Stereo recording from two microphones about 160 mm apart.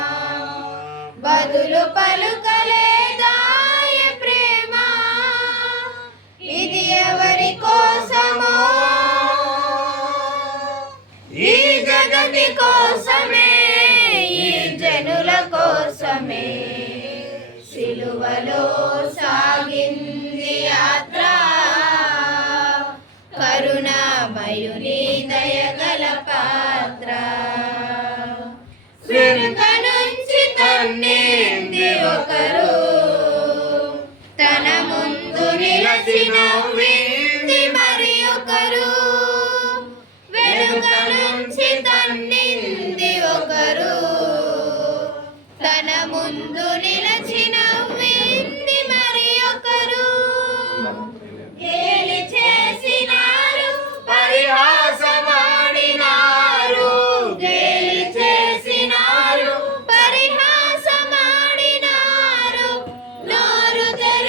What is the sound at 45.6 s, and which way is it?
Child singing, 50° right (ahead or behind).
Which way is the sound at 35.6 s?
50° right (ahead or behind).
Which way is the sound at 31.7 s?
55° right (ahead or behind).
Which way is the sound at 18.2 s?
60° right (ahead or behind).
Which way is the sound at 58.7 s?
40° right (ahead or behind).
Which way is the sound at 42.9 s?
50° right (ahead or behind).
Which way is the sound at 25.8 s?
50° right (ahead or behind).